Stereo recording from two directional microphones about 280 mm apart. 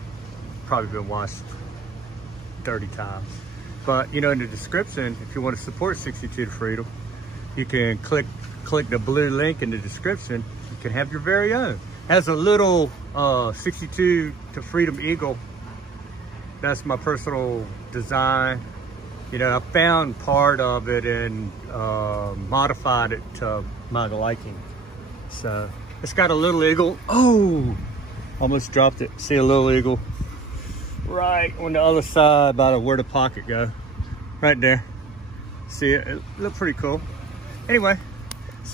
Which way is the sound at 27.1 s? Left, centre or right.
Left.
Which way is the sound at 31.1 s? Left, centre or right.
Left.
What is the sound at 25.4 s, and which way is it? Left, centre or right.
Speech, centre.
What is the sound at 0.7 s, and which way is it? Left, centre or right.
Speech, centre.